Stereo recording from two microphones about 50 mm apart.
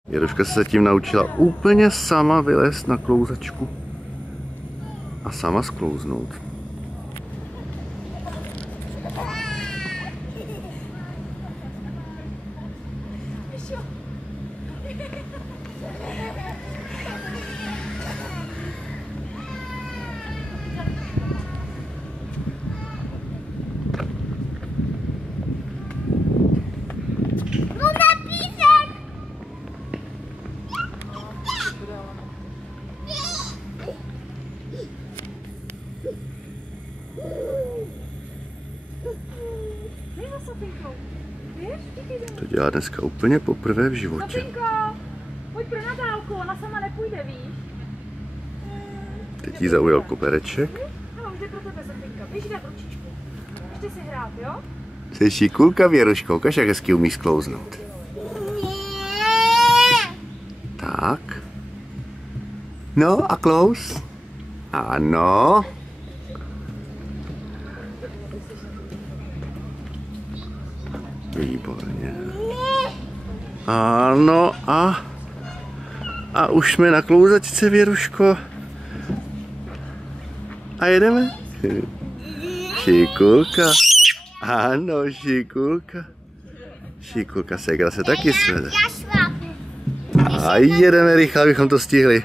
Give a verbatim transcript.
Jeruška se tím naučila úplně sama vylézt na klouzačku a sama sklouznout. To dělá dneska úplně poprvé v životě. Sopinko, pojď pro Natálku, ona sama nepůjde, víš? Teď jí zaujal kobereček. No, už jde pro tebe, Sopinka, běž dát ručičku. Ještě si hrát, jo? Jsi šikulka, Věruško, ukaž, jak hezky umíš sklouznout. Tak. No a klouz. Ano. Výborně. Ano a... A už jsme na klouzačce, Věruško. A jedeme? Šikulka. Ano, šikulka. Šikulka, ségra se taky svede. A jedeme rychle, abychom to stihli.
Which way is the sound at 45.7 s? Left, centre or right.
Centre.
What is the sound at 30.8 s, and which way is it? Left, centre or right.
Dog, centre.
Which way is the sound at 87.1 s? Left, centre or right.
Centre.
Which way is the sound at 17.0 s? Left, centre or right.
Centre.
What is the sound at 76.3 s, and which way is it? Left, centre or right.
Speech, centre.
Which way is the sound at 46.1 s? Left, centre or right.
Centre.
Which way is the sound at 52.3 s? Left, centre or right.
Centre.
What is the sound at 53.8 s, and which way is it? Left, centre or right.
Vehicle, centre.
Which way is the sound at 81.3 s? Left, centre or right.
Centre.